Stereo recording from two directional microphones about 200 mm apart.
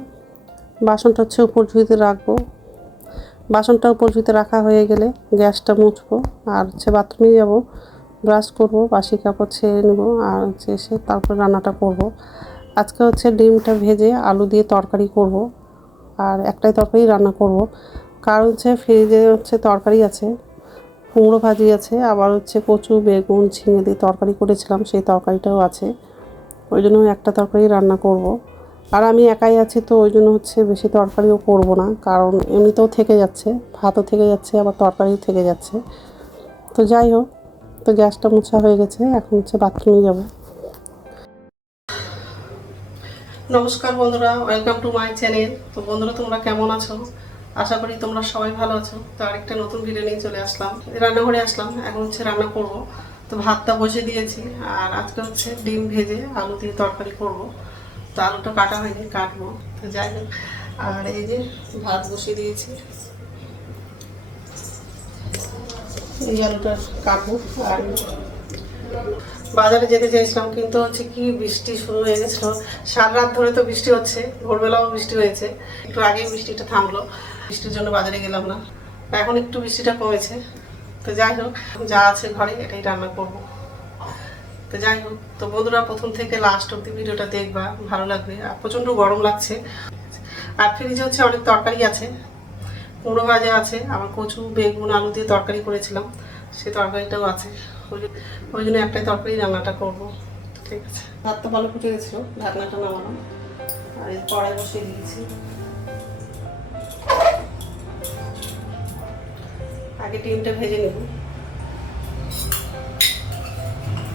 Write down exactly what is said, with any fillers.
বাসনটা হচ্ছে উপর ঝুড়িতে রাখবো। বাসনটা উপর ঝুড়িতে রাখা হয়ে গেলে গ্যাসটা মুছবো আর হচ্ছে বাথরুমে যাব, ব্রাশ করব, বাসি কাপড় ছেড়ে নেব আর হচ্ছে এসে তারপর রান্নাটা করব। আজকে হচ্ছে ডিমটা ভেজে আলু দিয়ে তরকারি করব আর একটাই তরকারি রান্না করব, কারণ হচ্ছে ফ্রিজে হচ্ছে তরকারি আছে, কুমড়ো ভাজি আছে, আবার হচ্ছে কচু বেগুন ঝিঙে দিয়ে তরকারি করেছিলাম সেই তরকারিটাও আছে, ওই জন্য একটা তরকারি রান্না করব। আর আমি একাই আছি তো ওই জন্য হচ্ছে বেশি তরকারিও করব না, কারণ এমনিতেও থেকে যাচ্ছে, ভাতও থেকে যাচ্ছে আবার তরকারিও থেকে যাচ্ছে। তো যাই হোক, তো গ্যাসটা মোছা হয়ে গেছে, এখন হচ্ছে বাথরুমে যাব। নমস্কার বন্ধুরা, ওয়েলকাম টু মাই চ্যানেল। তো বন্ধুরা তোমরা কেমন আছো? আশা করি তোমরা সবাই ভালো আছো। তো আরেকটা নতুন ভিডিও নিয়ে চলে আসলাম, রান্নাঘরে আসলাম, এখন হচ্ছে রান্না করব। তো ভাতটা বসে দিয়েছি আর আজকে হচ্ছে ডিম ভেজে আলু দিয়ে তরকারি করব। তো আলুটা কাটা হয়নি, কাটবো। তো যাই হোক, আর এই যে ভাত বসিয়ে দিয়েছি, এই আলুটা কাটবো। আর বাজারে যেতে চেয়েছিলাম কিন্তু হচ্ছে কি বৃষ্টি শুরু হয়ে গেছিলো, সারা রাত ধরে তো বৃষ্টি হচ্ছে, ভোরবেলাও বৃষ্টি হয়েছে, একটু আগেই বৃষ্টিটা থামলো, বৃষ্টির জন্য বাজারে গেলাম না, এখন একটু বৃষ্টিটা কমেছে। তো যাই হোক, যা আছে ঘরে এটাই রান্না করব। তো যাই হোক, তো বন্ধুরা প্রথম থেকে লাস্ট অব্দি ভিডিওটা দেখবা, ভালো লাগবে। আর প্রচণ্ড গরম লাগছে, আর ফ্রিজে হচ্ছে অনেক তরকারি আছে, কুমড়ো ভাজা আছে, আবার কচু বেগুন আলু দিয়ে তরকারি করেছিলাম সেই তরকারিটাও আছে, ওই জন্য একটাই তরকারি রান্নাটা করবো। ঠিক আছে, ভাতটা ভালো ফুটে গেছিলো, ঢাকনাটা নামানো আর এই কড়াই বসিয়ে দিয়েছি। আগে ডিমটা ভেজে নেব।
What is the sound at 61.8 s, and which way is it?
A woman's voice, 25° right (ahead or behind).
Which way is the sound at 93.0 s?
5° left (ahead or behind).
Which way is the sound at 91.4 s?
5° left (ahead or behind).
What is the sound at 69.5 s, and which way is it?
A woman's voice, 10° left (ahead or behind).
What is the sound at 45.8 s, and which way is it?
A woman's voice, 5° left (ahead or behind).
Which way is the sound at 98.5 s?
10° left (ahead or behind).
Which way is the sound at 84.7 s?
10° left (ahead or behind).